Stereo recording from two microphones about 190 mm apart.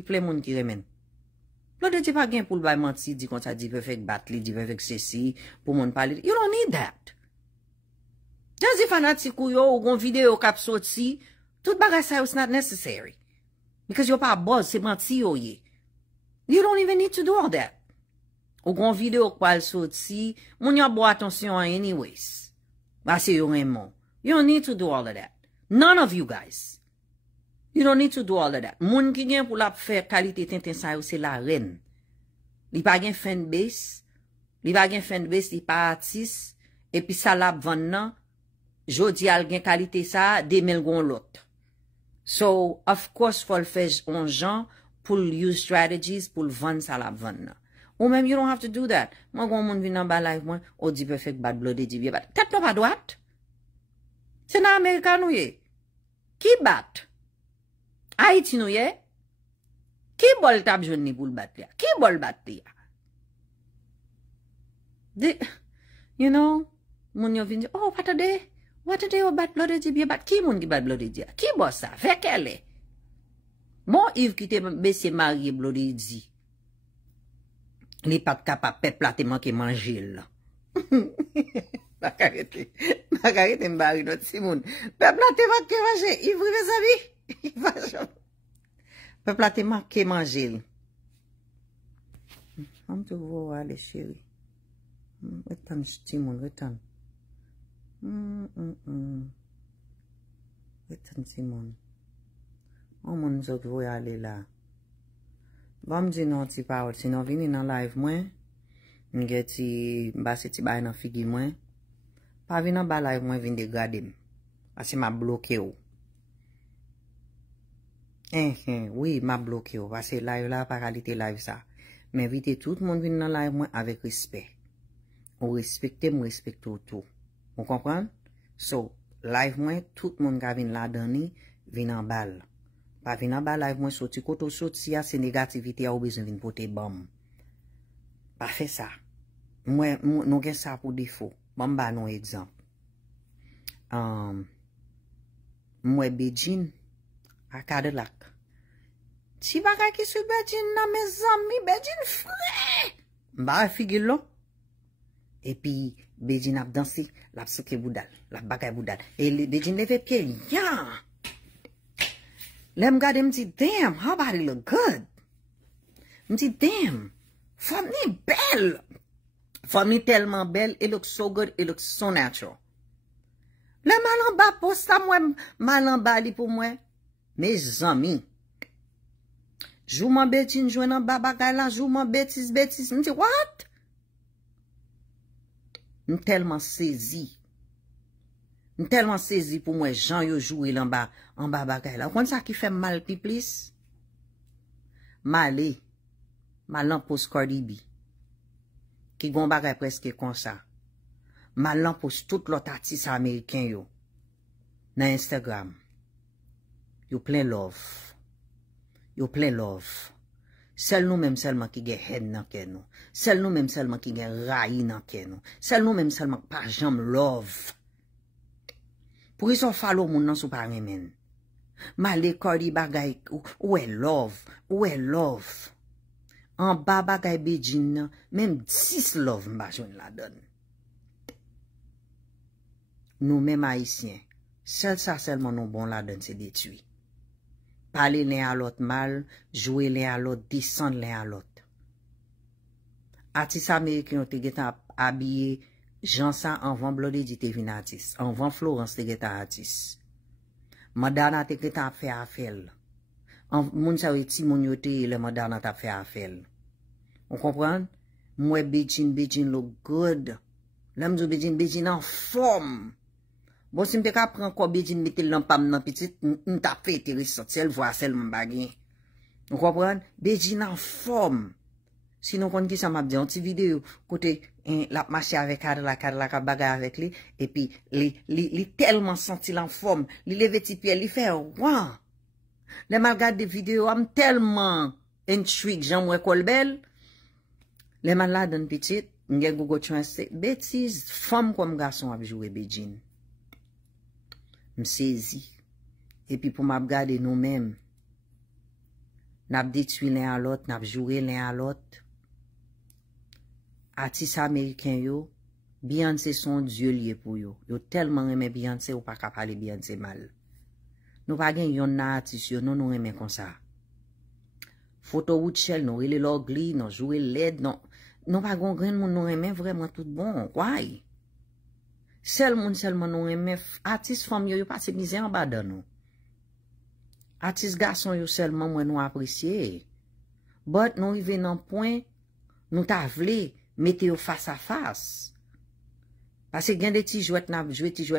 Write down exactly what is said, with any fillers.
plein monde qui remène. L'on ne dit pas gain pour le mentir, dit comme ça, dit perfect battle, dit perfect ceci, pour monde parler. You don't need that. Just fanatique ou yo, ou gon vidéo kap sorti, tout bagay ça is not necessary. Because you're pas boss, c'est menti yo ye. You don't even need to do all that. Ou gon vidéo kwal sorti, moun yon bo attention anyways. Ba se yo remon. You don't need to do all of that. None of you guys. You don't need to do all of that. Moun ki gen pou la faire qualité tintin sa yo, c'est la reine. Li pa gen fan base, li pa gen fan base, li pa artiste, et puis ça la vend nan, jodi al gen qualité ça, demel gon l'autre. So, of course, faut le faire on gens pour use strategies pour vendre ça la vendre. Ou même, you don't have to do that. Moi, quand on vient dans ba live, moi, on dit perfect bad blood, dit bien bad. Tête pas droite. C'est dans l'Amérique, nous y. Qui bat? Haïti, nous y. Qui bol tap jouni pour le battre? Qui bol battre? You know, moun yo vin di, oh, what a day? What a day, oh, bad blood, dit bien bad. Qui moun ki bad blood, dit? Qui boss ça? Fait qu'elle est? Bon, Yves qui te baissé marié blood, dit. Li pas capable peuple là te manquer manger là. Pas arrêter. Pas arrêter m'bari notre Simone. Peuple là te manquer manger, il privé sa vie. Peuple là te manquer manger. On te voit aller chérie. Retan Simone, retan. Hum hum hum. Retan Simone. On mon autres voit aller là. Bon, me dire non, ti parole, sinon vini dans live moi, m'ge ti basse ti bay nan figi moi. Pas vini dans ba live moi vinn dégrader. Parce que m'a bloqué ou. Eh eh, oui, m'a bloqué ou parce que live là pas qualité live ça. Mais invite tout le monde vinn dans live moi avec respect. On respecte, moi respecte tout. On comprend? So, live moi tout le monde qui vinn là dani vinn en balle. Pas vinn ba live moi sorti koto sorti a c'est négativité a ou besoin vinn porter bam. Pas fait ça. Moi nous gen ça pour défaut. Bon ba non exemple. Um moi Beijing à Cadillac. Ti bagay ki sou Beijing nan mes amis Beijing frère. Ba figure là. Et puis Beijing a dansé, la souke boudal, la bagay boudal. Et Beijing leve pied, yeah. Let me got him say, damn, her body look good. Me say, damn, for me belle. For me tellement belle, it looks so good, it looks so natural. Le mal en bas pour ça, moi, mal en bas li pour moi. Mes amis. Jou m'en bêtine, jou en bas bagay la, jou m'en bêtise, bêtise. Me say, what? M tellement saisi. M tellement saisi pour moi, Jean yo joué en bas, en bas bagay là. Quand ça qui fait mal pi plis? Malé, malan pose Cardi B. Qui gon bagay presque comme ça. Malan pose tout l'autre artiste américain yo. Dans Instagram. Yo plein love. Yo plein love. Celle nous même seulement qui gen haine nan ken nou. Celle nous même seulement qui gen raï nan ken nou. Celle nous même seulement pas jam love. Pour ils sont follow moun nan sou pa remen. Malé Cardi bagay ou est love, ou est love. En bas bagay Beijing nan, même dix love mba joun la donne. Nous même haïtiens, seul ça seulement nous bon la donne c'est détruit. Parler l'un à l'autre mal, jouer l'un à l'autre, descendre l'un à l'autre. Artistes américains ont été habillés, Jean ça en vent Bloody dit te vin artiste, en vent Florence te geta artiste. Madonna te geta fait affaire. En moun sa weti moun yote le Madonna ta fait affaire. On comprend? Moi Beijing Beijing look good. L'homme de Beijing Beijing en forme. Bon, si m'pe ka prend quoi Beijing mette l'en pam nan petite, m'ta fait intéressant, elle voit celle m'bagay. On comprend? Beijing en forme. Sinon, kon ki sa m'a dit, on ti vidéo, côté, la marche avec Cadillac, Cadillac bagay avec lui, et puis, li, li, li tellement senti l'en forme, li leve ti pied, li fait, wow! Le mal regarde des vidéos, am tellement intrigue, Jean-Moué Colbel, le mal la donne petite, m'ge Google Translate, bêtise, femme comme garçon a joué Beijing. M'saisi. Et puis, pour m'abgarder nous-mêmes, n'ap détruit l'un à l'autre, n'ap joué l'un à l'autre. Artistes américains yo, Beyoncé son dieu lié pour yo. Yo tellement aimé Beyoncé ou pas capable de Beyoncé mal. Nous pas gen yon artiste yo, non nous aimé comme ça. Photo Woodshell, nous relé l'ugly, nous jouer l'aide, non. Nous pas gon grand moun nous aimé vraiment tout bon. Why? Seul moun seulement nous aimé artiste femme yo yo pas se misé en bas de nous. Artiste garçon yo seulement moi nous apprécier. But nous arrivé dans point nous t'a vle mettre face à face. Parce que gen des petits jouets n'a joué ti jouet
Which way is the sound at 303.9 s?
15° left (ahead or behind).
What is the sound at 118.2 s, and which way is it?
Speech, 15° left (ahead or behind).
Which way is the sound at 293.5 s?
20° left (ahead or behind).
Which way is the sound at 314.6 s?
15° left (ahead or behind).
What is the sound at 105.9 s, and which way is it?
Speech, 15° left (ahead or behind).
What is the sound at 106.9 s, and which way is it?
Speech, 20° left (ahead or behind).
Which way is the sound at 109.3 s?
25° left (ahead or behind).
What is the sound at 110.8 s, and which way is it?
Speech, 20° left (ahead or behind).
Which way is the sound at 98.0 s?
15° left (ahead or behind).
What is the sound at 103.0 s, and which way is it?
Speech, 15° left (ahead or behind).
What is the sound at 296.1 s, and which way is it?
Speech, 15° left (ahead or behind).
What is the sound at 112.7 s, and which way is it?
Speech, 20° left (ahead or behind).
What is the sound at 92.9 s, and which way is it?
Speech, 15° left (ahead or behind).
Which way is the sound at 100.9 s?
10° left (ahead or behind).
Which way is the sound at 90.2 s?
15° left (ahead or behind).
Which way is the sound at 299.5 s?
15° left (ahead or behind).